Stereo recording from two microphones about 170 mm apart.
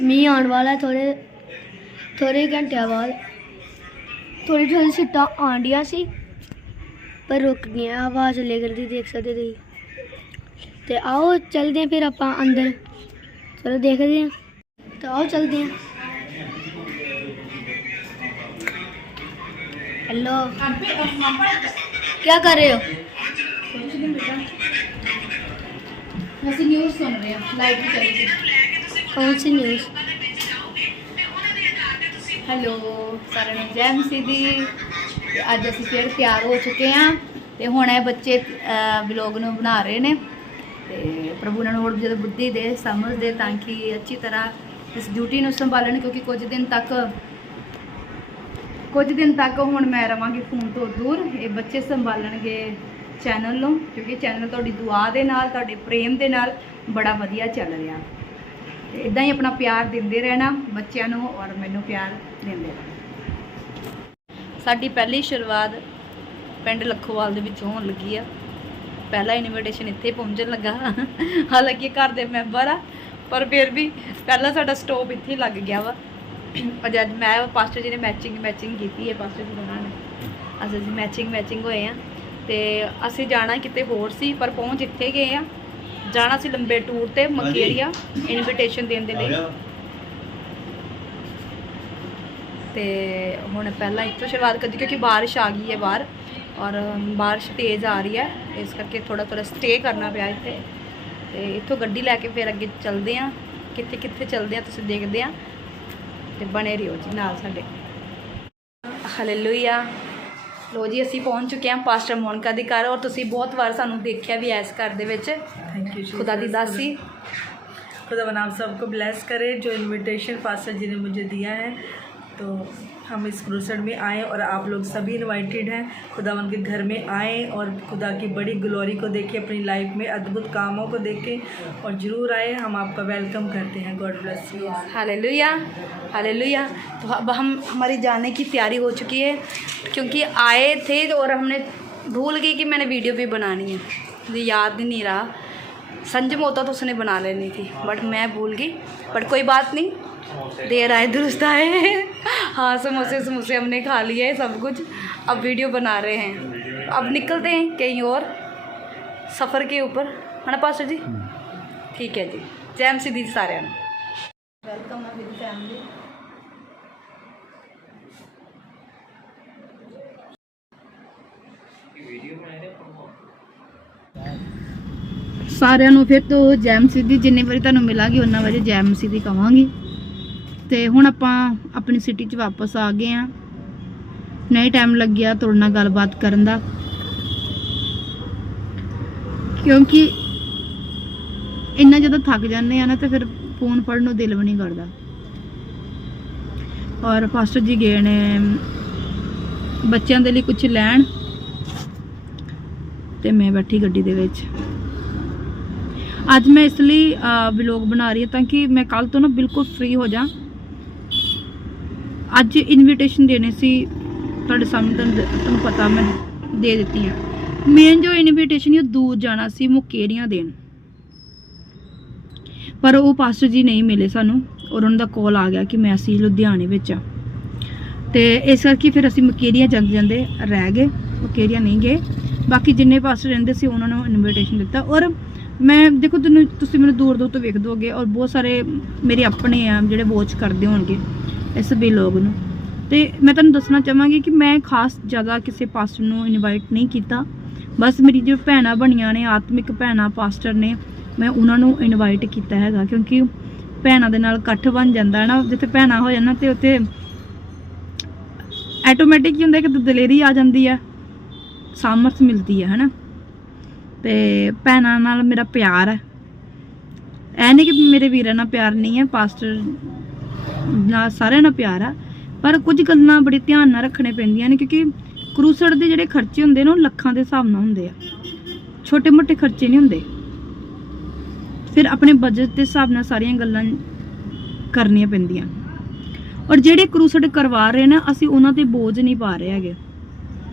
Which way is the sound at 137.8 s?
40° right (ahead or behind).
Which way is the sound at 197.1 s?
10° right (ahead or behind).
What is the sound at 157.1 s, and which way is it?
A woman's voice, centre (ahead or behind).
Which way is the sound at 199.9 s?
5° right (ahead or behind).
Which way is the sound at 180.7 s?
10° right (ahead or behind).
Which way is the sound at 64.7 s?
Centre (ahead or behind).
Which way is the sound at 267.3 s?
10° right (ahead or behind).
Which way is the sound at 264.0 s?
15° right (ahead or behind).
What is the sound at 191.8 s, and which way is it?
Speech, 5° right (ahead or behind).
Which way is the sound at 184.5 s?
10° right (ahead or behind).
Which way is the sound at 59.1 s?
Centre (ahead or behind).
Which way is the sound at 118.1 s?
10° left (ahead or behind).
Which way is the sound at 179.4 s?
10° right (ahead or behind).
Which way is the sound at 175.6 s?
15° right (ahead or behind).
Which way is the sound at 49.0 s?
10° right (ahead or behind).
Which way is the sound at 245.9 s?
10° right (ahead or behind).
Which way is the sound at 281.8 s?
10° right (ahead or behind).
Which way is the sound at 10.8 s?
5° right (ahead or behind).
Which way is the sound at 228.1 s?
5° right (ahead or behind).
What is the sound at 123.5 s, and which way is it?
Speech, 10° left (ahead or behind).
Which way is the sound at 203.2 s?
15° right (ahead or behind).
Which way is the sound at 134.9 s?
5° right (ahead or behind).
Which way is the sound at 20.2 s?
5° left (ahead or behind).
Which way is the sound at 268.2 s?
10° right (ahead or behind).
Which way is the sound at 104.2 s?
Centre (ahead or behind).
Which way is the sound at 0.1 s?
5° right (ahead or behind).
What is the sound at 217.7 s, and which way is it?
Speech, 5° right (ahead or behind).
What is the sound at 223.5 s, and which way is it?
Speech, 5° right (ahead or behind).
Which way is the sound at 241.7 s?
10° right (ahead or behind).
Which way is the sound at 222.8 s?
5° right (ahead or behind).